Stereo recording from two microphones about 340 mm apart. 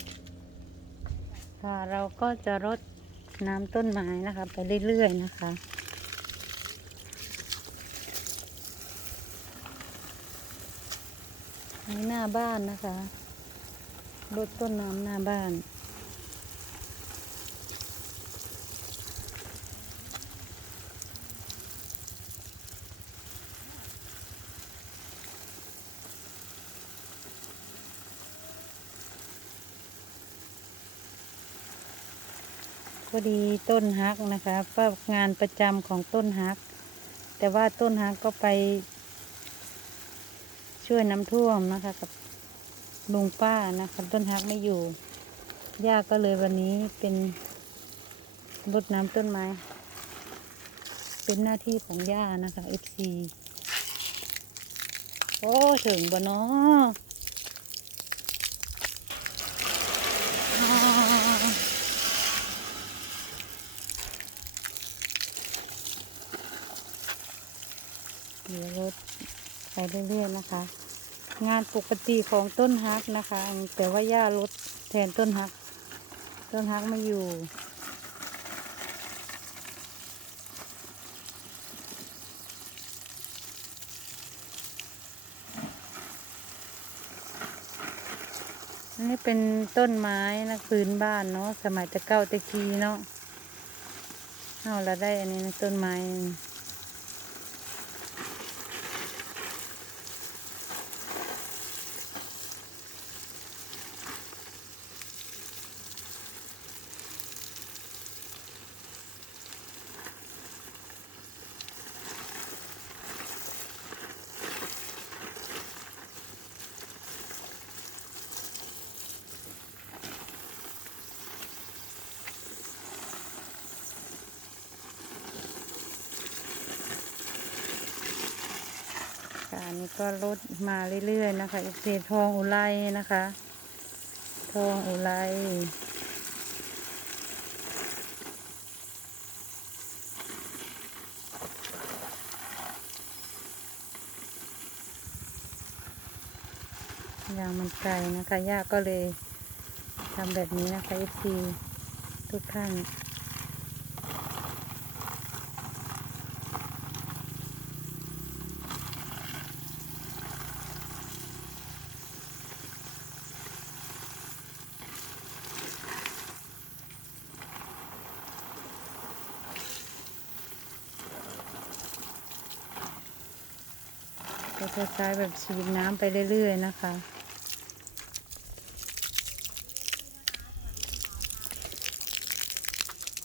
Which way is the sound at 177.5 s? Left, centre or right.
Centre.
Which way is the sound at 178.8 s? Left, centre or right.
Centre.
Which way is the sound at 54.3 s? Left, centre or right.
Right.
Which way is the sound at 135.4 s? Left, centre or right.
Centre.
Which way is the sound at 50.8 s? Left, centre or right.
Centre.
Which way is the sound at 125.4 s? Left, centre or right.
Centre.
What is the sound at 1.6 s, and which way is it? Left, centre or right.
Speech, centre.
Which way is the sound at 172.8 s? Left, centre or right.
Centre.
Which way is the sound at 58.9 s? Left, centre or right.
Right.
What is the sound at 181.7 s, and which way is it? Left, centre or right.
Crushing, centre.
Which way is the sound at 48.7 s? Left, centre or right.
Centre.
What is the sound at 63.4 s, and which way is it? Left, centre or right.
Water, right.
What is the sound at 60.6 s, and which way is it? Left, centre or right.
Insect, right.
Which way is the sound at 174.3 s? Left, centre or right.
Centre.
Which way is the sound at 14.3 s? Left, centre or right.
Centre.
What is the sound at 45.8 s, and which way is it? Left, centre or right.
Frying, centre.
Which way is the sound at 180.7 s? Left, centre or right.
Centre.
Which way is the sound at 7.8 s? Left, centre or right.
Right.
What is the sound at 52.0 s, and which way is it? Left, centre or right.
Speech, right.